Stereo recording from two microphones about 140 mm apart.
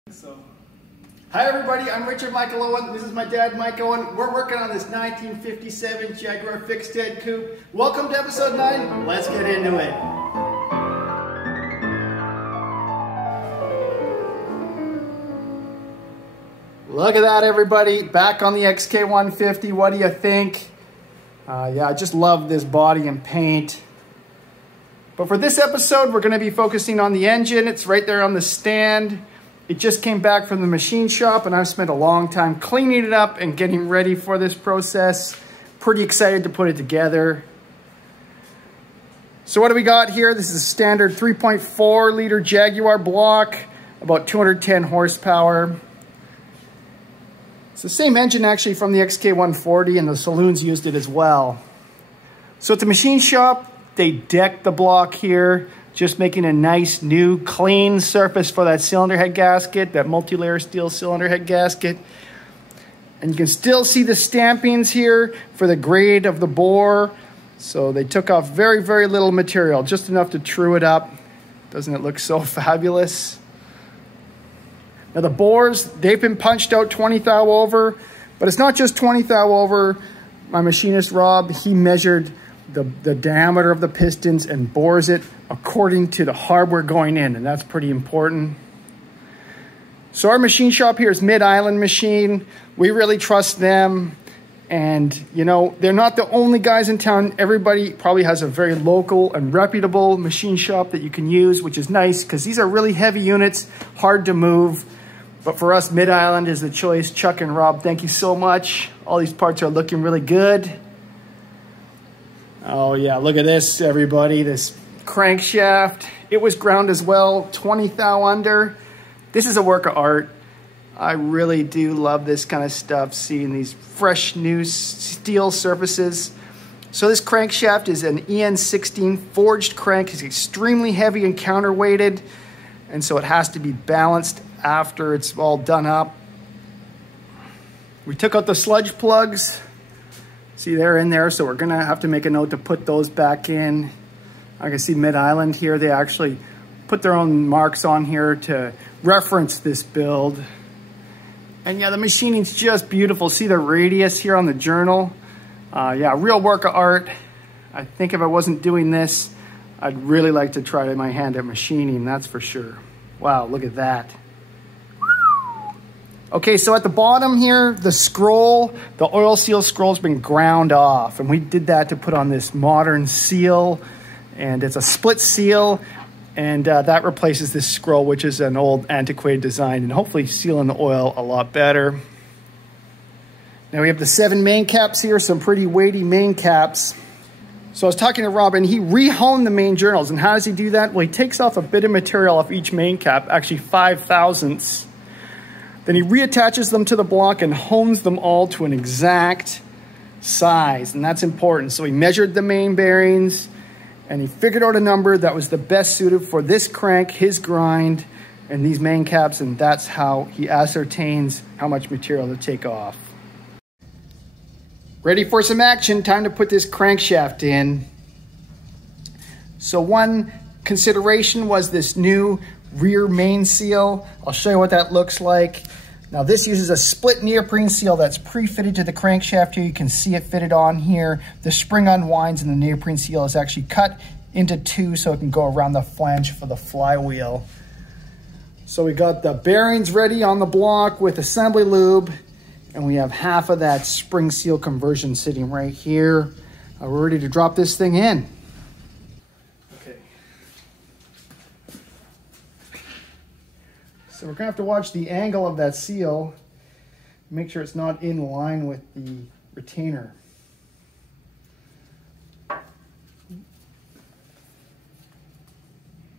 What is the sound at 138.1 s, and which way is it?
Speech, 5° right (ahead or behind).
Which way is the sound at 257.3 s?
5° left (ahead or behind).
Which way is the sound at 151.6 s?
25° right (ahead or behind).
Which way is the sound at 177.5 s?
5° right (ahead or behind).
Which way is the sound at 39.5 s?
5° right (ahead or behind).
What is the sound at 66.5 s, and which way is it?
Speech, 5° right (ahead or behind).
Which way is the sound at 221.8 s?
15° right (ahead or behind).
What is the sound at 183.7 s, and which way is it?
Speech, 15° right (ahead or behind).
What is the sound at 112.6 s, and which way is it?
Speech, 35° right (ahead or behind).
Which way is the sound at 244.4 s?
15° right (ahead or behind).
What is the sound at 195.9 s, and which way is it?
Speech, 15° right (ahead or behind).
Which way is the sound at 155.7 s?
15° right (ahead or behind).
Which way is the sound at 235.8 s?
25° right (ahead or behind).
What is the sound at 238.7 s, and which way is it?
Speech, 20° right (ahead or behind).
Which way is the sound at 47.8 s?
35° right (ahead or behind).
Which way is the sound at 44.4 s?
15° right (ahead or behind).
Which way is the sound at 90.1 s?
15° right (ahead or behind).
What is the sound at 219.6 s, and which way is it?
A man's voice, 10° right (ahead or behind).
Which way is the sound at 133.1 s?
Centre (ahead or behind).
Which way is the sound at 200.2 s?
10° left (ahead or behind).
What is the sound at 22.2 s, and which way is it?
Speech, 25° right (ahead or behind).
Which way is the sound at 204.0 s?
20° right (ahead or behind).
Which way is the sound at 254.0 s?
5° left (ahead or behind).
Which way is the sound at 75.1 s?
15° right (ahead or behind).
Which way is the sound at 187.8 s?
Centre (ahead or behind).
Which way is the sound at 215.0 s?
10° right (ahead or behind).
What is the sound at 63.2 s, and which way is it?
Speech, 10° right (ahead or behind).